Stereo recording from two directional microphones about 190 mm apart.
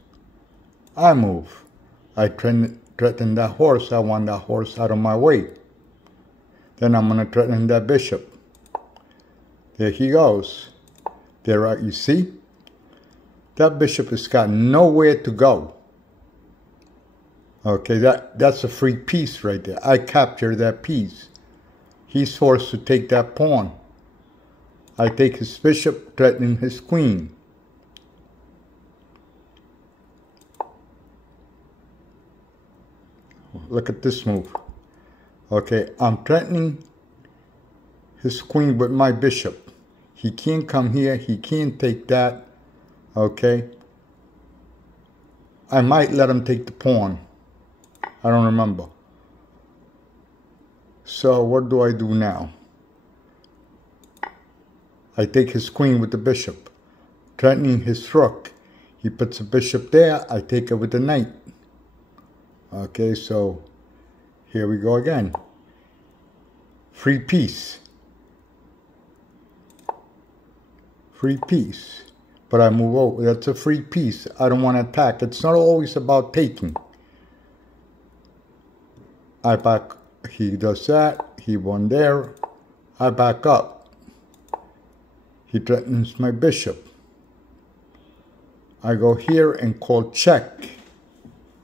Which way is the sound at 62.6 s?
20° right (ahead or behind).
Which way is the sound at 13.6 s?
15° right (ahead or behind).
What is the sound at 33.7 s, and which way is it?
Speech, 15° right (ahead or behind).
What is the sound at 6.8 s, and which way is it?
Speech, 15° right (ahead or behind).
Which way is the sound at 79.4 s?
15° right (ahead or behind).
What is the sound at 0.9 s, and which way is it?
Speech, 15° right (ahead or behind).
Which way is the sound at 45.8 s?
15° right (ahead or behind).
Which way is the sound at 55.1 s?
15° right (ahead or behind).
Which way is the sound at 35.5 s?
15° right (ahead or behind).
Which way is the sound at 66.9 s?
15° right (ahead or behind).